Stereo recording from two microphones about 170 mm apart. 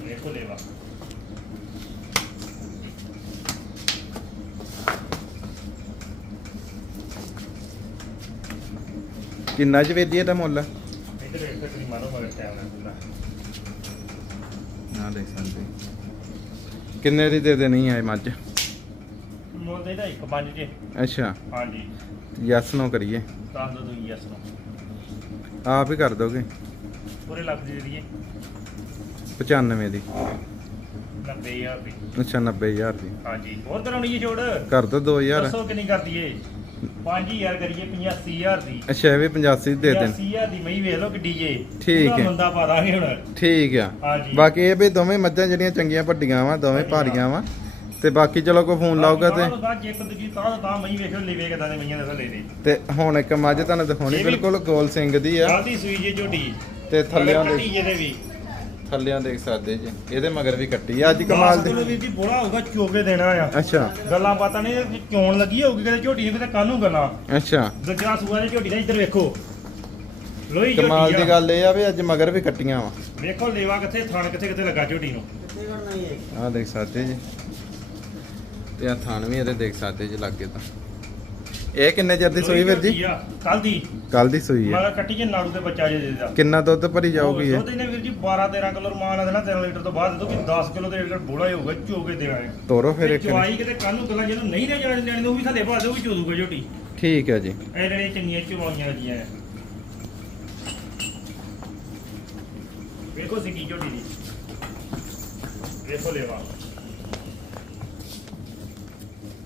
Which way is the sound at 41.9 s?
15° left (ahead or behind).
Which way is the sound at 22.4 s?
10° left (ahead or behind).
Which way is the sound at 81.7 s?
15° left (ahead or behind).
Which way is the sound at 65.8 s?
5° left (ahead or behind).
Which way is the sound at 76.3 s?
5° left (ahead or behind).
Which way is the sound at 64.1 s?
5° left (ahead or behind).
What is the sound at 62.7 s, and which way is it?
Speech, 15° left (ahead or behind).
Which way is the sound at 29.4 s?
10° left (ahead or behind).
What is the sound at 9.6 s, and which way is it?
A man's voice, 10° left (ahead or behind).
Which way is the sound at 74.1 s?
75° left (ahead or behind).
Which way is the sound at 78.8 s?
Centre (ahead or behind).